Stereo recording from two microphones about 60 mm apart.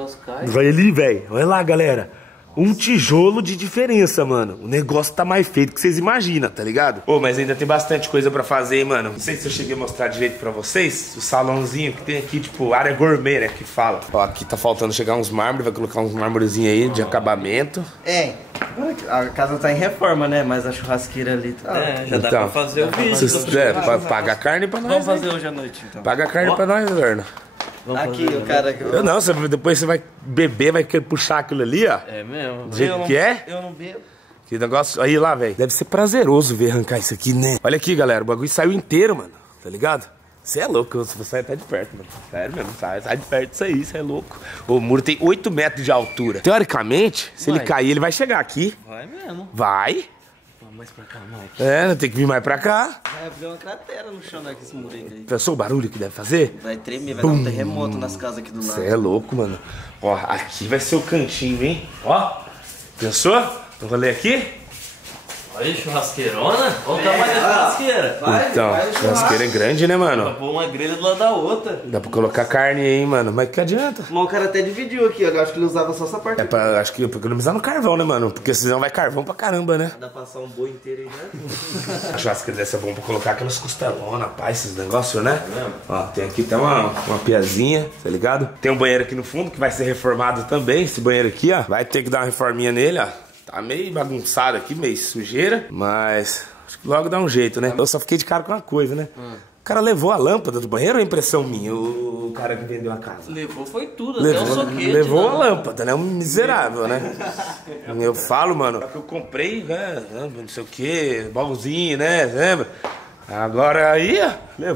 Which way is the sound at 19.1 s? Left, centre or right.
Centre.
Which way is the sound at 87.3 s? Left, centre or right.
Left.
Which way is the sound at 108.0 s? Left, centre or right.
Right.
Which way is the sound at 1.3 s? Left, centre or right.
Left.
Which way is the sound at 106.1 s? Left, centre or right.
Right.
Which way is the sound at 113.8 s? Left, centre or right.
Centre.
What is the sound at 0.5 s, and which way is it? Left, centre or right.
Speech, centre.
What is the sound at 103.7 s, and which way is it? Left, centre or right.
Speech, right.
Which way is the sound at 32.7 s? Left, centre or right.
Centre.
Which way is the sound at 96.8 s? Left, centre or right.
Right.